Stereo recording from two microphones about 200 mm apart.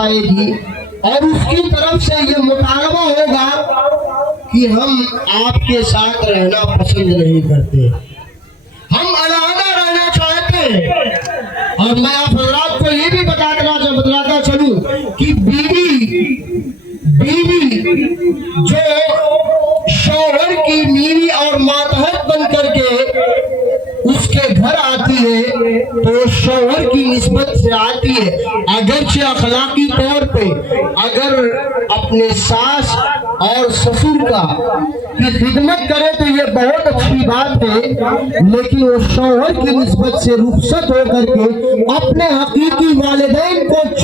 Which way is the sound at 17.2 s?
60° right (ahead or behind).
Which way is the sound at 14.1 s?
30° right (ahead or behind).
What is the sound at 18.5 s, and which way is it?
Yodeling, 65° right (ahead or behind).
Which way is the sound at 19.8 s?
55° right (ahead or behind).